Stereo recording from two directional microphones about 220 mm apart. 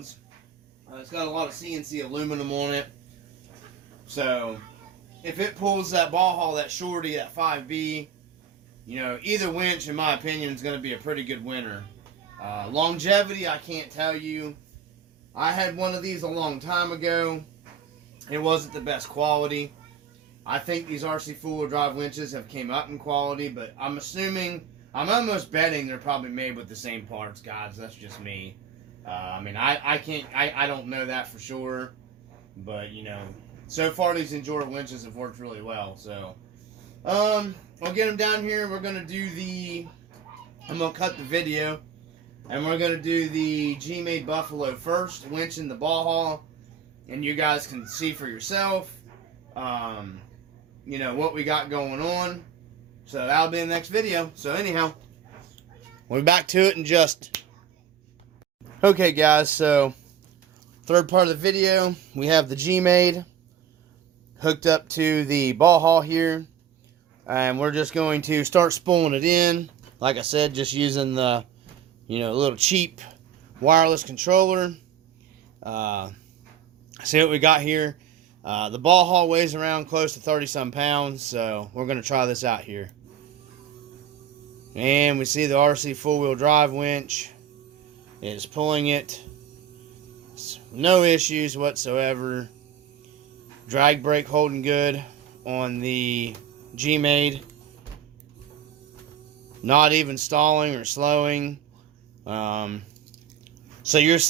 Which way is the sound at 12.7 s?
30° right (ahead or behind).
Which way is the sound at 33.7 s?
30° right (ahead or behind).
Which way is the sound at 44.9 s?
30° right (ahead or behind).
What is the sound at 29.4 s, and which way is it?
Speech, 30° right (ahead or behind).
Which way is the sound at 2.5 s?
30° right (ahead or behind).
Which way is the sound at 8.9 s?
30° right (ahead or behind).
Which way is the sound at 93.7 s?
35° right (ahead or behind).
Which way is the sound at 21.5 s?
25° right (ahead or behind).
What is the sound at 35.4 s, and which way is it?
Speech, 30° right (ahead or behind).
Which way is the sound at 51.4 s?
30° right (ahead or behind).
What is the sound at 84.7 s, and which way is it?
Speech, 35° right (ahead or behind).